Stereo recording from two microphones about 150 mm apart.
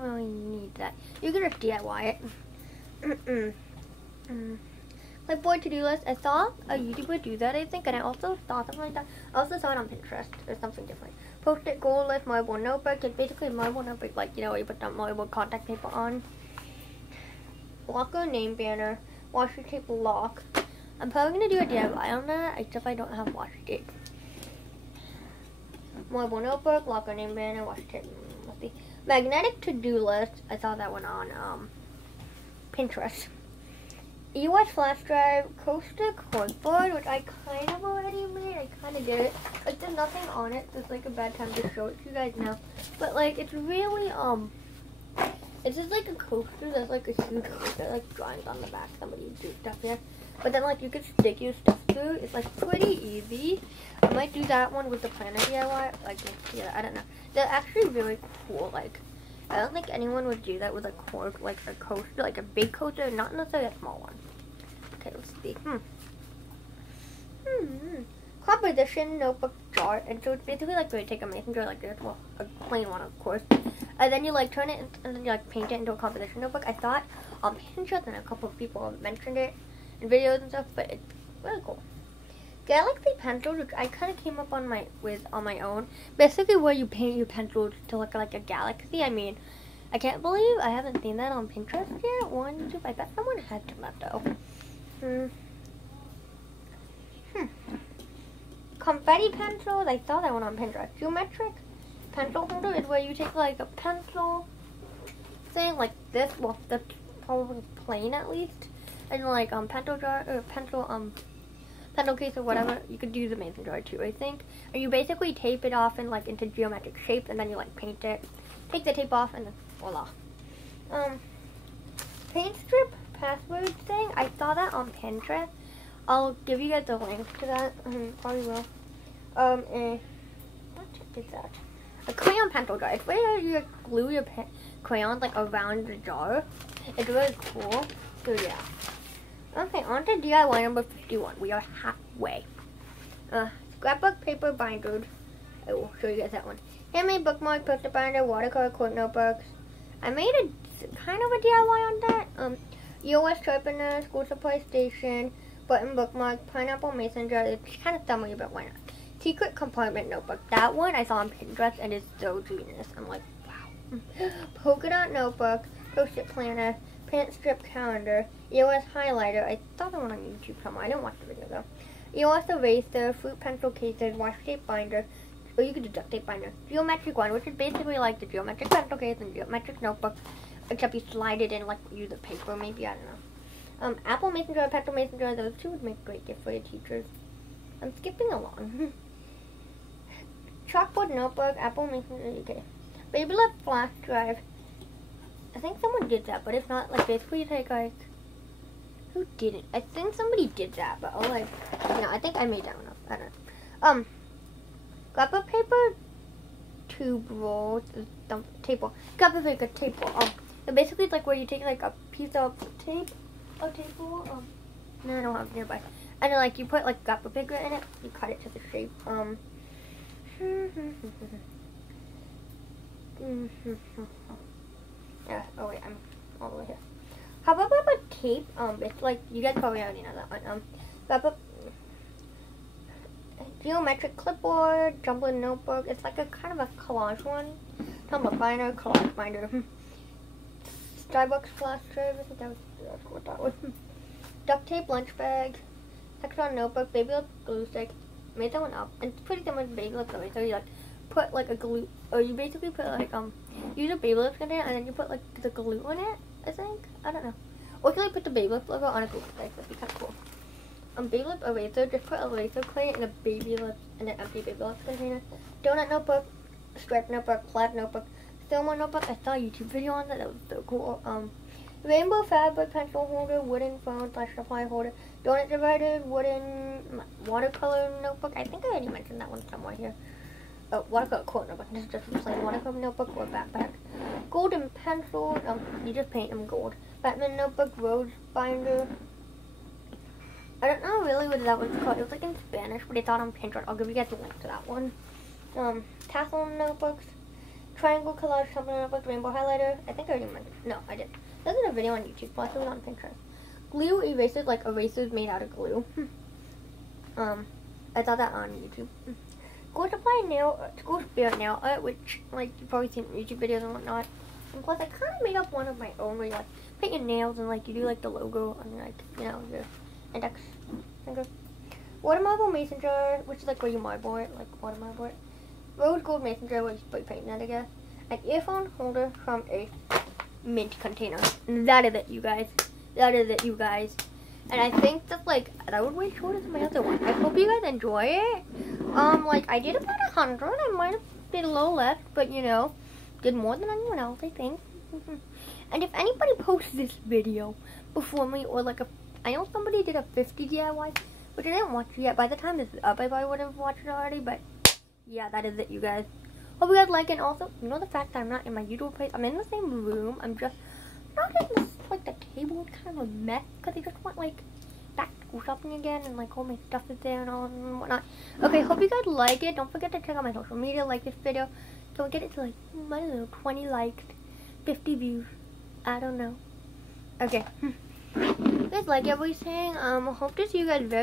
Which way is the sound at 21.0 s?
Centre (ahead or behind).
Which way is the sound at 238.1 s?
Centre (ahead or behind).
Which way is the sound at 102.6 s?
5° left (ahead or behind).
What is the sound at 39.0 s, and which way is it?
A woman's voice, 20° left (ahead or behind).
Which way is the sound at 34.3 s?
10° right (ahead or behind).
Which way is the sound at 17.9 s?
5° right (ahead or behind).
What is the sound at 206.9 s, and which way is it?
A woman's voice, 5° left (ahead or behind).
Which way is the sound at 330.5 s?
5° left (ahead or behind).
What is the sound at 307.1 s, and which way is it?
A woman's voice, 25° left (ahead or behind).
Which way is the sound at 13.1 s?
20° left (ahead or behind).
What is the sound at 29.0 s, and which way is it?
A woman's voice, 5° right (ahead or behind).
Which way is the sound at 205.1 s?
5° left (ahead or behind).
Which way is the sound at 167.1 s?
5° left (ahead or behind).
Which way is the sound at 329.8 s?
20° right (ahead or behind).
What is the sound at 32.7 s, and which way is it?
A woman's voice, 5° left (ahead or behind).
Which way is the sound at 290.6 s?
10° left (ahead or behind).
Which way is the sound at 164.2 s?
5° left (ahead or behind).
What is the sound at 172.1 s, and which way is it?
A woman's voice, 10° left (ahead or behind).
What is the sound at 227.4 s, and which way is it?
A woman's voice, 10° left (ahead or behind).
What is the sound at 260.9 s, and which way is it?
A woman's voice, 10° left (ahead or behind).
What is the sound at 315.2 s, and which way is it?
A woman's voice, 15° left (ahead or behind).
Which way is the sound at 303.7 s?
20° left (ahead or behind).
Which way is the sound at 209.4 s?
25° left (ahead or behind).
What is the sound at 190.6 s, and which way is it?
A woman's voice, 10° left (ahead or behind).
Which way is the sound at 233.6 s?
15° left (ahead or behind).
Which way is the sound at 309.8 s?
10° left (ahead or behind).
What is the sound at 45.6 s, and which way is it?
Speech, 35° left (ahead or behind).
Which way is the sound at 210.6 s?
10° left (ahead or behind).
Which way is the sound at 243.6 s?
10° left (ahead or behind).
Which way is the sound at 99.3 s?
5° left (ahead or behind).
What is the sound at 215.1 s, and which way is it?
A woman's voice, 15° left (ahead or behind).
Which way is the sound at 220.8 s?
10° left (ahead or behind).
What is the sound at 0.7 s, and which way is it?
Speech, 5° left (ahead or behind).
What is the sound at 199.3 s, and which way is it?
A woman's voice, 5° left (ahead or behind).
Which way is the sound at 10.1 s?
5° left (ahead or behind).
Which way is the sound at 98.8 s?
5° left (ahead or behind).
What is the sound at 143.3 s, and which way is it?
A woman's voice, 10° left (ahead or behind).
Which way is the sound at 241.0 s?
Centre (ahead or behind).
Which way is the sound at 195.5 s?
10° left (ahead or behind).